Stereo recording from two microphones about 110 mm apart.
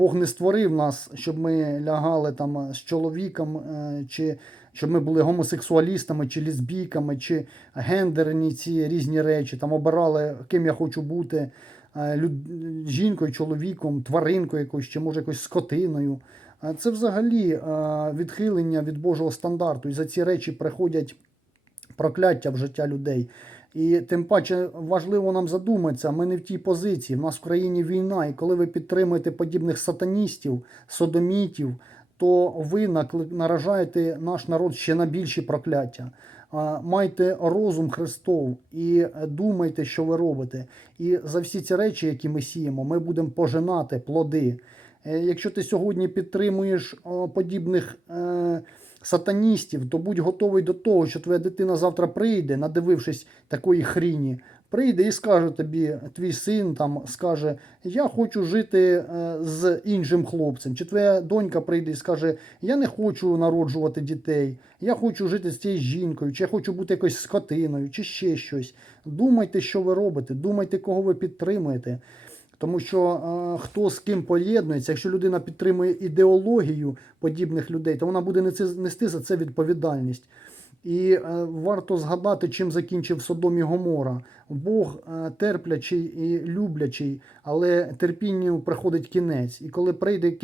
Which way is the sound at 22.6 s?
15° left (ahead or behind).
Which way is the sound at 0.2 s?
15° left (ahead or behind).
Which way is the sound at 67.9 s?
15° left (ahead or behind).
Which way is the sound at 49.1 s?
10° left (ahead or behind).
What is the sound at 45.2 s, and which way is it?
Speech, 15° left (ahead or behind).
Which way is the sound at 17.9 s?
15° left (ahead or behind).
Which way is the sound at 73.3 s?
10° left (ahead or behind).